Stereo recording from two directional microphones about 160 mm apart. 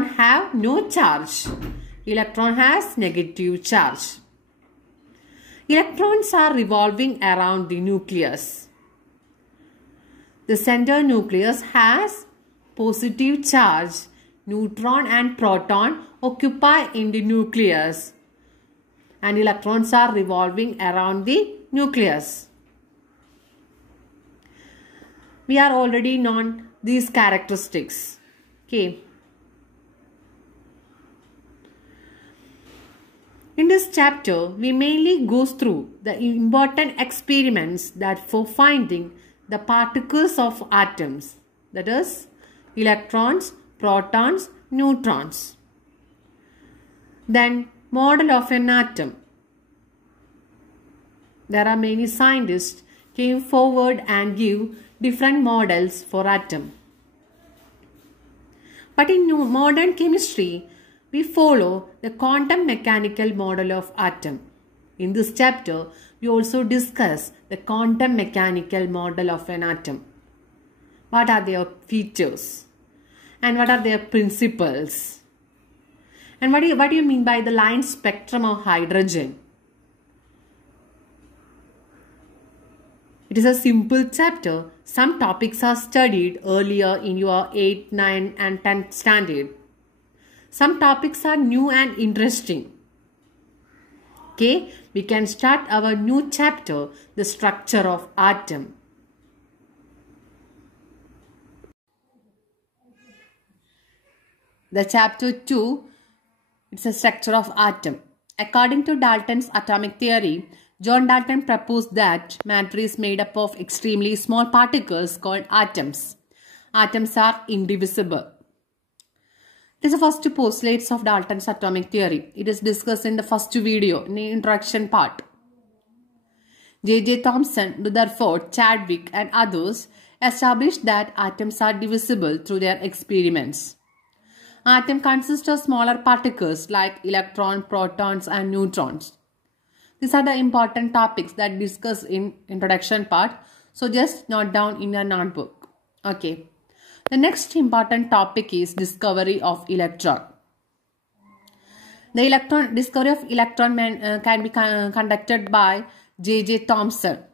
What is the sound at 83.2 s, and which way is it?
A woman's voice, 55° left (ahead or behind).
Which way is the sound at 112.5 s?
40° left (ahead or behind).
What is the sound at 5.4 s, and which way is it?
Speech, 50° left (ahead or behind).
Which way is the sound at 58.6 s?
50° left (ahead or behind).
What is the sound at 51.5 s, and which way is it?
A woman's voice, 55° left (ahead or behind).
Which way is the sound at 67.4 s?
45° left (ahead or behind).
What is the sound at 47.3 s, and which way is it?
A woman's voice, 50° left (ahead or behind).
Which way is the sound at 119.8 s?
40° left (ahead or behind).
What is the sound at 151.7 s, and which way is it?
A woman's voice, 35° left (ahead or behind).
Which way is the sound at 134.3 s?
40° left (ahead or behind).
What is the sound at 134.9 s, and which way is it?
A woman's voice, 35° left (ahead or behind).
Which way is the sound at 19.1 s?
45° left (ahead or behind).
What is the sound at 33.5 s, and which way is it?
A woman's voice, 50° left (ahead or behind).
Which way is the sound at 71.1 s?
50° left (ahead or behind).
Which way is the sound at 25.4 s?
50° left (ahead or behind).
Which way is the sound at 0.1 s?
45° left (ahead or behind).